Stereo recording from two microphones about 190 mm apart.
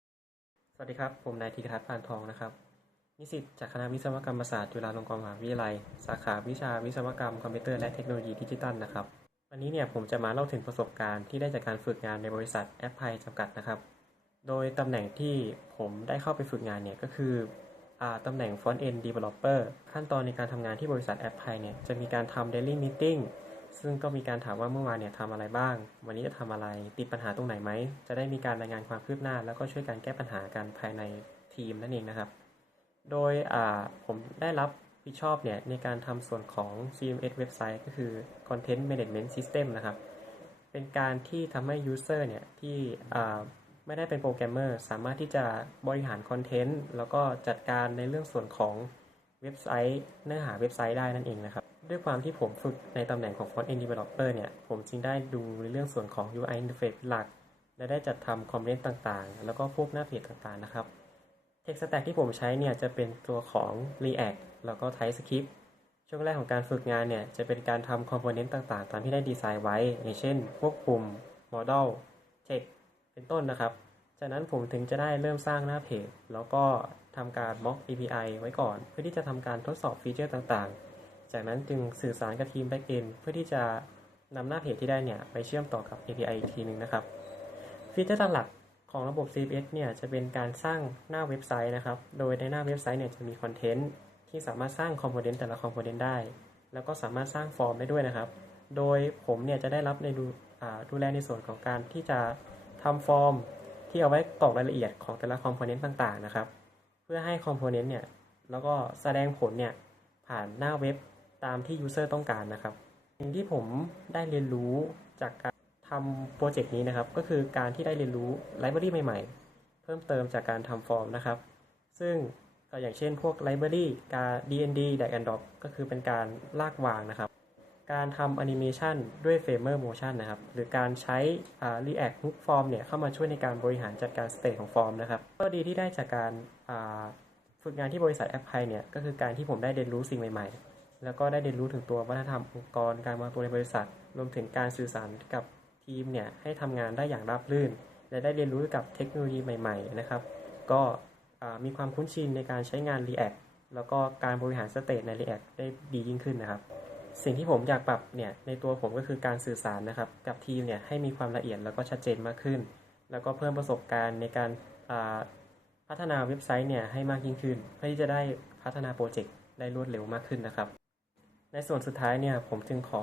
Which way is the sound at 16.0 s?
5° right (ahead or behind).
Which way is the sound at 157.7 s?
Centre (ahead or behind).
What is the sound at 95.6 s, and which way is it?
Speech, 10° left (ahead or behind).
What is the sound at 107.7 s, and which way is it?
Speech, 10° left (ahead or behind).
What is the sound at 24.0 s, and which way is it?
Speech, 5° right (ahead or behind).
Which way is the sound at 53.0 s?
5° right (ahead or behind).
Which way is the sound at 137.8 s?
Centre (ahead or behind).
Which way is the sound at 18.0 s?
10° right (ahead or behind).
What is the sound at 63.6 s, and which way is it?
Speech, 10° right (ahead or behind).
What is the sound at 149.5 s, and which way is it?
Speech, centre (ahead or behind).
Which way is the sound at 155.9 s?
10° right (ahead or behind).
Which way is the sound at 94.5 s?
5° right (ahead or behind).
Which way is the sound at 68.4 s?
5° right (ahead or behind).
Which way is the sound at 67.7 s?
15° left (ahead or behind).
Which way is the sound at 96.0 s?
5° right (ahead or behind).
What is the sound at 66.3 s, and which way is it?
Speech, 5° right (ahead or behind).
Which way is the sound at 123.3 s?
Centre (ahead or behind).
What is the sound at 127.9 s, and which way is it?
Speech, 5° right (ahead or behind).